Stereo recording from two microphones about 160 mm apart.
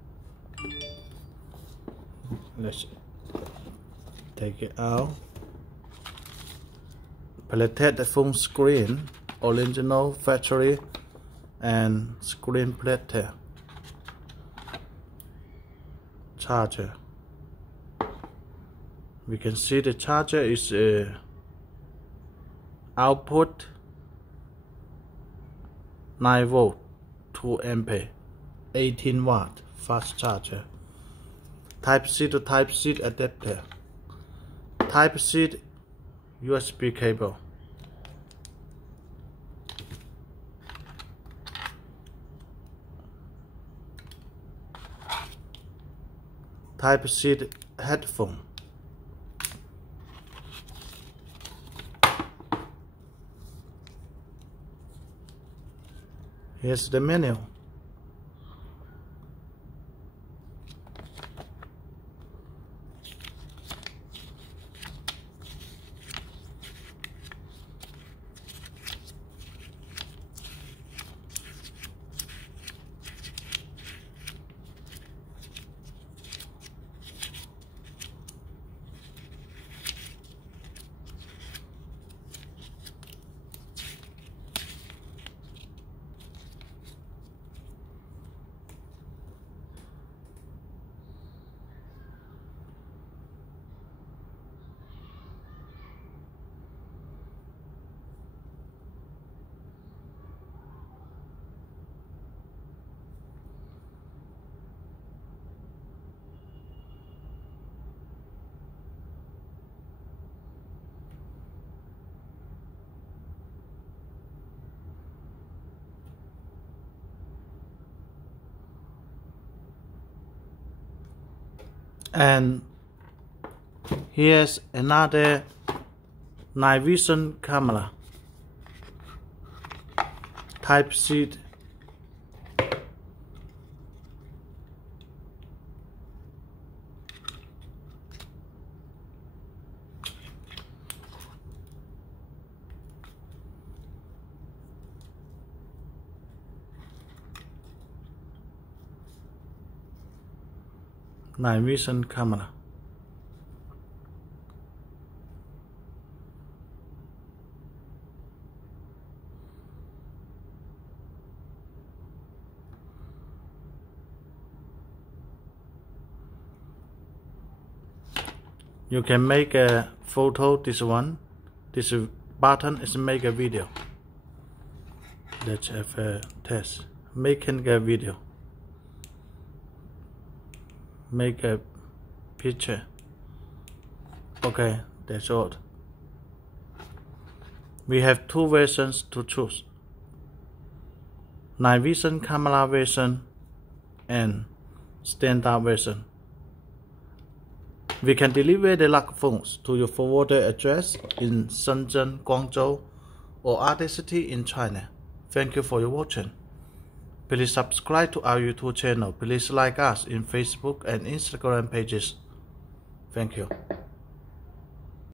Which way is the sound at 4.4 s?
45° right (ahead or behind).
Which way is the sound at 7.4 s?
15° right (ahead or behind).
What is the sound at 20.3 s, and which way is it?
Speech, 10° left (ahead or behind).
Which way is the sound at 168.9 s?
10° right (ahead or behind).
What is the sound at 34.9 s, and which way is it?
A man's voice, 25° right (ahead or behind).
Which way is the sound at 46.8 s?
20° right (ahead or behind).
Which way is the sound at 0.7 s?
25° right (ahead or behind).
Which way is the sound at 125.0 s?
Centre (ahead or behind).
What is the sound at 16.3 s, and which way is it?
Speech, 20° right (ahead or behind).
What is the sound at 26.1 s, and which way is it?
Speech, 10° right (ahead or behind).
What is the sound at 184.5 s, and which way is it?
Speech, 15° right (ahead or behind).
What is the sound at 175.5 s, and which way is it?
Speech, 10° right (ahead or behind).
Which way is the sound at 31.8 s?
20° right (ahead or behind).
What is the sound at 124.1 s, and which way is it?
Speech, 30° left (ahead or behind).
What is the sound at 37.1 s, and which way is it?
Speech, 10° right (ahead or behind).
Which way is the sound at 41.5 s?
Centre (ahead or behind).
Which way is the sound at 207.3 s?
5° right (ahead or behind).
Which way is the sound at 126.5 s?
10° right (ahead or behind).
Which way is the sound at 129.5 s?
5° left (ahead or behind).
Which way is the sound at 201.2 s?
20° right (ahead or behind).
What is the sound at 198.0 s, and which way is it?
Speech, 10° right (ahead or behind).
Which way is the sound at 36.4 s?
Centre (ahead or behind).